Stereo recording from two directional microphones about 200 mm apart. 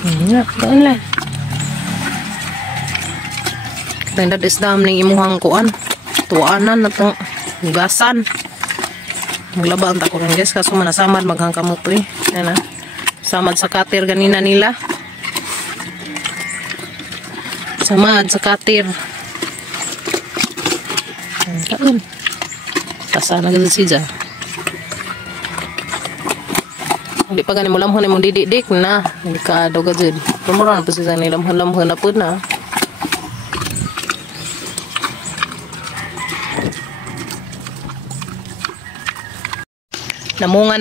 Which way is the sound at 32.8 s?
15° left (ahead or behind).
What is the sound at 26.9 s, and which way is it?
Speech, 20° left (ahead or behind).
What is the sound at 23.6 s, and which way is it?
Speech, 35° right (ahead or behind).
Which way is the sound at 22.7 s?
15° right (ahead or behind).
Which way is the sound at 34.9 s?
10° right (ahead or behind).